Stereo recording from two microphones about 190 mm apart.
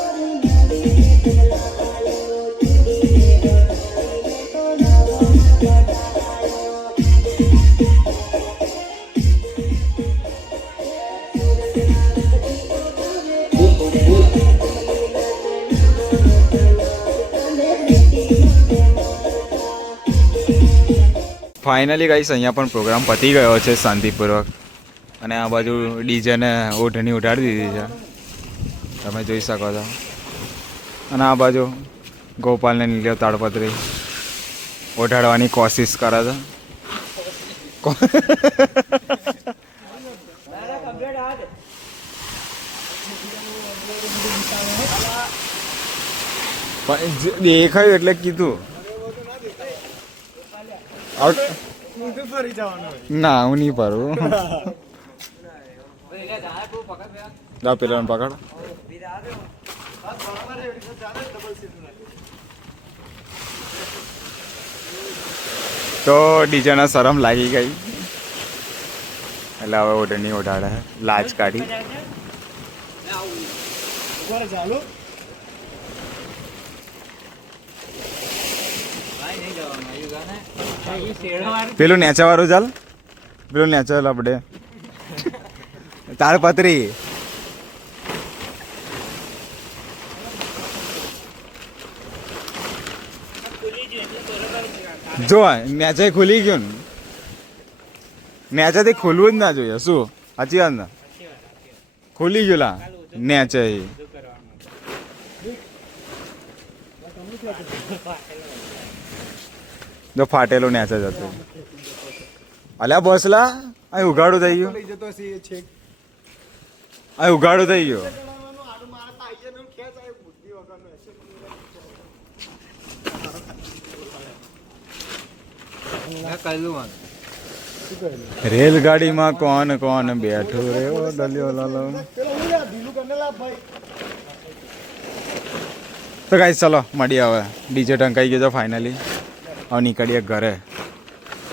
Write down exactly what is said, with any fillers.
finally guys અહીંયા પણ programme પતી ગયો છે શાંતિપૂર્વક અને આ બાજુ ડીજેને ઓઢણી ઉડાડી દીધી છે તમે જોઈ શકો છો અને આ બાજુ ગોપાલને નીલ્યો તાડપત્રી ઓઢાડવાની કોશિશ કરે છે દેખાયું એટલે કીધું ના હું નહીં ફરું જા પેલા પકડ તો ડીજેના શરમ લાગી ગઈ એટલે હવે ઓઢણી ઓઢાડે લાજ કાઢી પેલું નેચા વાળું ચાલ પેલું નેચા આપણે તાડપત્રી જો નેચા ખુલી ગયું ને નેચાથી ખુલવું જ ના જોઈએ શું સાચી વાત ને ખુલી ગયું લા નેચા જો ફાટેલું નેચા જતું અલ્યા બસલા અહીં ઉઘાડું થઈ ગયું અહીં ઉઘાડું થઈ ગયું રેલગાડીમાં કોણ કોણ બેઠું રે ઓ દલિયો લાલો તો ગાઈસ ચલો મળીએ હવે ડીજે ટંકાઈ ગયો ફાઇનલી હવે નીકળીએ ઘરે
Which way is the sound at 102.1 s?
10° left (ahead or behind).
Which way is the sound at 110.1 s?
10° right (ahead or behind).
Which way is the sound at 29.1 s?
Centre (ahead or behind).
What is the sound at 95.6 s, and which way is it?
A man's voice, 15° left (ahead or behind).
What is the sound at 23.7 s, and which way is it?
Speech, centre (ahead or behind).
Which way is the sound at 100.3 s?
15° right (ahead or behind).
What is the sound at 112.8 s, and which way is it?
A man's voice, 20° right (ahead or behind).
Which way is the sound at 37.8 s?
10° left (ahead or behind).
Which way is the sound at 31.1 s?
10° right (ahead or behind).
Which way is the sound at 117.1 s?
Centre (ahead or behind).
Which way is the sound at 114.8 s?
Centre (ahead or behind).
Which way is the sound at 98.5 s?
10° right (ahead or behind).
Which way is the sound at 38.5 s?
10° right (ahead or behind).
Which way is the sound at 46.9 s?
25° right (ahead or behind).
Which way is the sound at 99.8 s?
30° right (ahead or behind).